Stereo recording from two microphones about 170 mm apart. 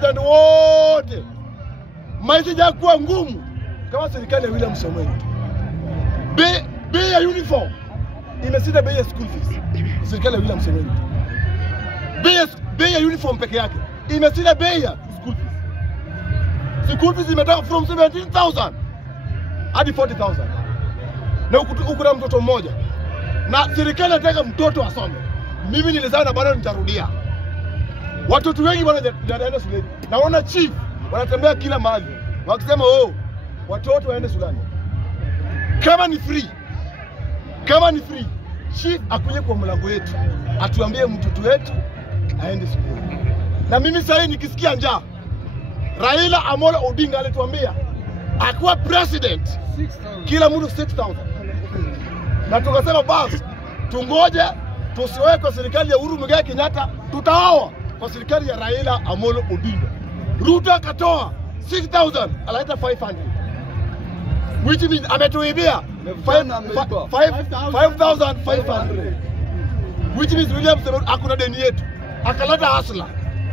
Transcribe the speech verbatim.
wote. Maisha jakuwa ngumu kama serikali ya William Samoei. Bei bei ya uniform imesida bei ya school fees. Serikali ya William Samoei. Bei bei ya uniform peke yake imesida bei ya school fees. School fees imetoka from seventeen thousand hadi forty thousand. Na ukuna mtoto mmoja. Na serikali inataka mtoto asome. Mimi nilizaa na bado nitarudia. Watoto wengi wanaenda shuleni. Naona chief wanatembea kila mahali wakisema oh watoto waende shuleni. Kama ni free. Kama ni free, chief akuje kwa mlango wetu. Atuambie mtoto wetu aende shuleni. Na mimi sasa nikisikia njaa, Raila Amolo Odinga alituambia akuwa president kila mtu six thousand. Na tukasema basi tungoje tusiwe kwa serikali ya Uhuru Muigai Kenyatta, tutaoa kwa serikali ya Raila Amolo Odinga. Ruto akatoa six thousand, alaita five hundred. Which means ametuibia five thousand five hundred. Which means William Samoei akuna deni yetu. Akaleta hasla.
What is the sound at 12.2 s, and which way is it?
A man's voice, 5° left (ahead or behind).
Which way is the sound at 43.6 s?
15° left (ahead or behind).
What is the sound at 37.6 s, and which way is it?
A man's voice, centre (ahead or behind).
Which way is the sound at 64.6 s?
10° left (ahead or behind).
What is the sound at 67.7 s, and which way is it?
A man's voice, 5° right (ahead or behind).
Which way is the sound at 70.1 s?
10° left (ahead or behind).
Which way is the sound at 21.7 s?
5° left (ahead or behind).